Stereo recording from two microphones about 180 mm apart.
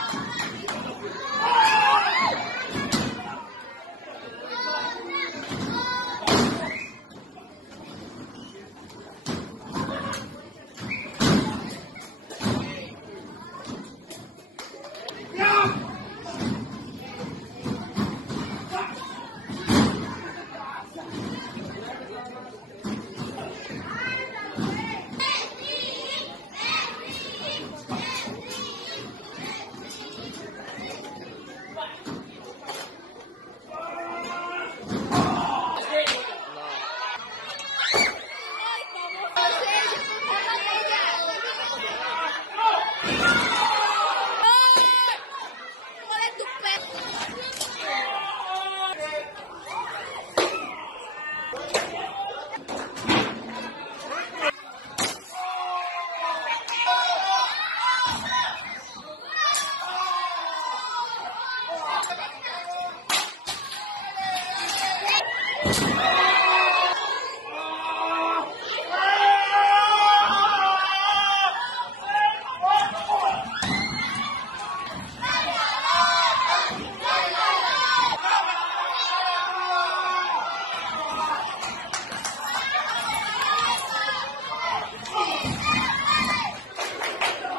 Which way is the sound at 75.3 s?
15° right (ahead or behind).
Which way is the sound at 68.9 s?
Centre (ahead or behind).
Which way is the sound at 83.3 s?
25° right (ahead or behind).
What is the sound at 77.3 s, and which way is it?
Crowd, 5° right (ahead or behind).